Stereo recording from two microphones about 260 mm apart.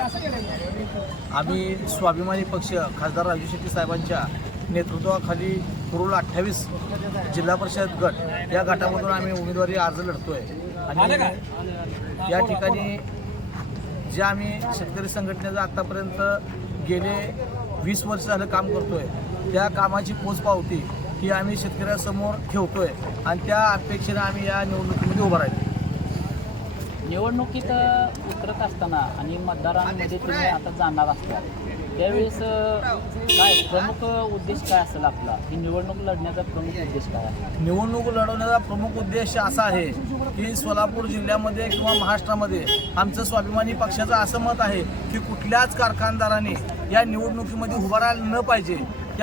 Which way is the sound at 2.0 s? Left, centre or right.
Centre.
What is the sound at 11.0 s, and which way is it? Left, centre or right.
Speech, right.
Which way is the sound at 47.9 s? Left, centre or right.
Centre.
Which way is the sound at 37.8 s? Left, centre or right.
Centre.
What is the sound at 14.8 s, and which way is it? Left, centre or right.
Speech, centre.